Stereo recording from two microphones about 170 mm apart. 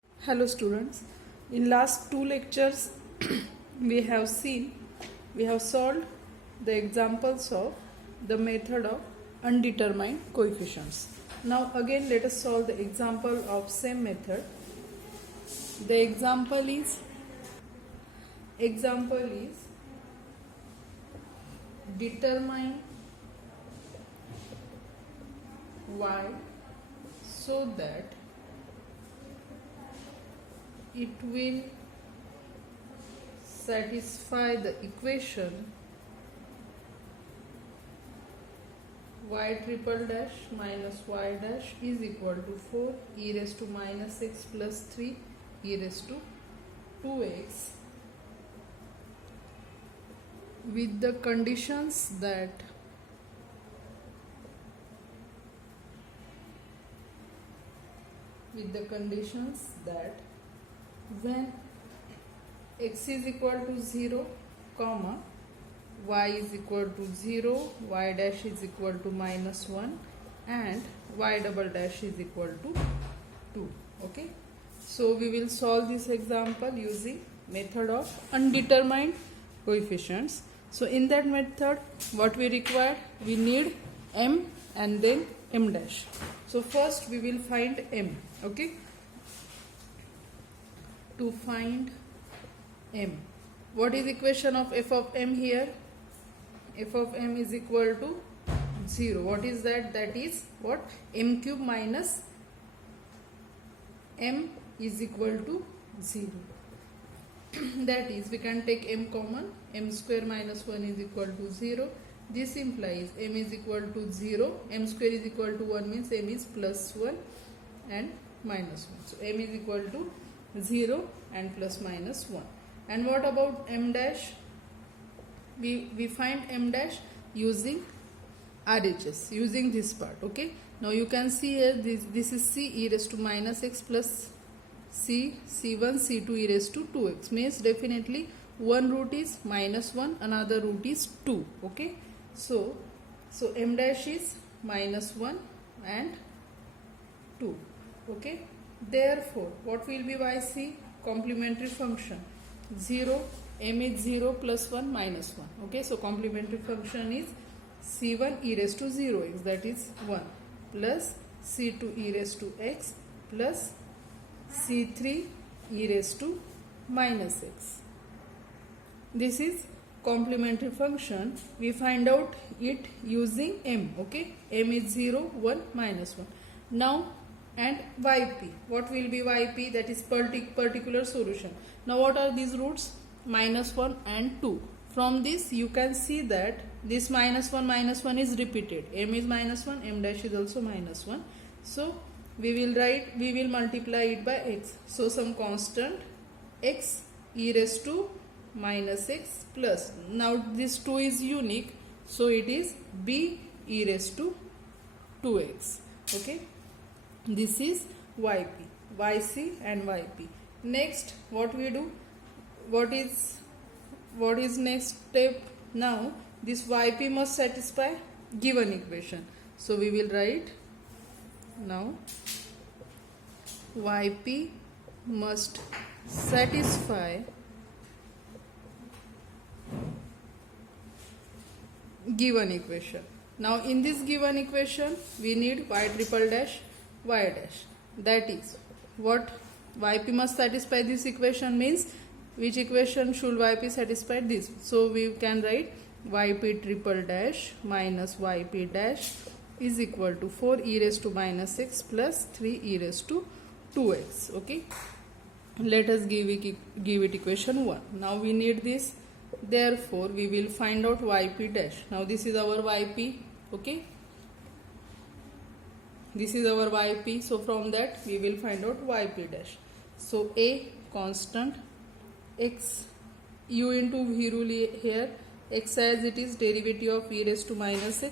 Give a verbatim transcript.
Hello students, in last two lectures we have seen, we have solved the examples of the method of undetermined coefficients. Now again let us solve the example of same method. The example is, example is determine y so that it will satisfy the equation y triple dash minus y dash is equal to four e raised to minus x plus three e raised to two x with the conditions that with the conditions that when x is equal to zero, comma, y is equal to zero, y dash is equal to minus one and y double dash is equal to two. Okay, so we will solve this example using method of undetermined coefficients. So in that method what we require, we need m and then m dash. So first we will find m. Okay, to find m, what is equation of f of m here? F of m is equal to zero. What is that? That is what? M cube minus m is equal to zero. That is, we can take m common, m square minus one is equal to zero. This implies m is equal to zero, m square is equal to one means m is plus one and minus one. So m is equal to zero and plus minus one. And what about m dash? We, we find m dash using R H S, using this part. Okay, now you can see here this, this is c e raised to minus x plus c, c one, c two e raised to two x, means definitely one root is minus one, another root is two. Okay, so, so m dash is minus one and two. Okay, therefore what will be by c? Complementary function zero, m is zero plus one minus one. Okay, so complementary function is c one e raised to zero x, that is one, plus c two e raised to x plus c three e raised to minus x. This is complementary function. We find out it using m. Okay, m is zero, one, minus one. Now and yp, what will be yp? That is partic particular solution. Now what are these roots? Minus one and two. From this you can see that this minus one minus one is repeated. M is minus one, m dash is also minus one. So we will write, we will multiply it by x. So some constant x e raised to minus x plus, now this two is unique, so it is b e raised to two x. Okay, this is yp, yc and yp. Next what we do, what is what is next step? Now this yp must satisfy given equation, so we will write now yp must satisfy given equation. Now in this given equation we need y triple dash y dash, that is what yp must satisfy this equation means which equation should yp satisfy this. So we can write yp triple dash minus yp dash is equal to four e raised to minus x plus three e raised to two x. Okay, let us give it, give it equation one. Now we need this, therefore we will find out yp dash. Now this is our yp. Okay, this is our yp, so from that we will find out yp dash. So a constant x, u into v rule here, x as it is derivative of e raised to minus x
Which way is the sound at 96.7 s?
60° right (ahead or behind).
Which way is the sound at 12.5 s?
40° right (ahead or behind).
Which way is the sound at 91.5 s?
65° right (ahead or behind).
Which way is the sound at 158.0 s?
45° right (ahead or behind).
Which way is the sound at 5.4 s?
45° right (ahead or behind).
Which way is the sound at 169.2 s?
40° right (ahead or behind).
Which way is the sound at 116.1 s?
65° right (ahead or behind).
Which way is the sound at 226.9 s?
55° right (ahead or behind).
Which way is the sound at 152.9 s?
40° right (ahead or behind).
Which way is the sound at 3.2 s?
55° right (ahead or behind).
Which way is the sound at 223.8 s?
55° right (ahead or behind).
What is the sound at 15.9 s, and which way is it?
A woman's voice, 35° right (ahead or behind).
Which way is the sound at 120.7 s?
40° right (ahead or behind).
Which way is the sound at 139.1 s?
50° right (ahead or behind).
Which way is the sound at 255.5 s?
35° right (ahead or behind).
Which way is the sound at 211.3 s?
45° right (ahead or behind).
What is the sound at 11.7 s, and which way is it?
A woman's voice, 50° right (ahead or behind).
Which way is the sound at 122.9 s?
55° right (ahead or behind).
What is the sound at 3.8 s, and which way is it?
A woman's voice, 55° right (ahead or behind).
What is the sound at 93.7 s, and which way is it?
Speech, 55° right (ahead or behind).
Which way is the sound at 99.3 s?
60° right (ahead or behind).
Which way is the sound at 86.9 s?
55° right (ahead or behind).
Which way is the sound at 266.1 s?
40° right (ahead or behind).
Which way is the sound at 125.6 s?
55° right (ahead or behind).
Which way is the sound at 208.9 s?
45° right (ahead or behind).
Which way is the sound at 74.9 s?
60° right (ahead or behind).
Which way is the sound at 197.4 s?
45° right (ahead or behind).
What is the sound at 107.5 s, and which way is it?
A woman's voice, 60° right (ahead or behind).